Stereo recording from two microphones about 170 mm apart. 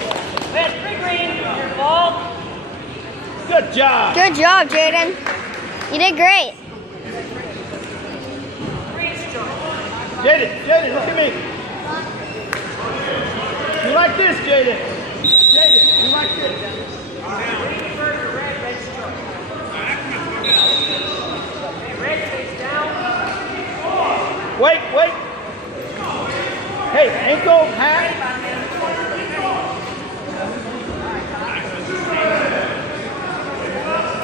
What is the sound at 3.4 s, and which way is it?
A man's voice, 35° left (ahead or behind).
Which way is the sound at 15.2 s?
10° left (ahead or behind).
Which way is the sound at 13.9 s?
30° left (ahead or behind).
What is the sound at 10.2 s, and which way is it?
A man's voice, 30° left (ahead or behind).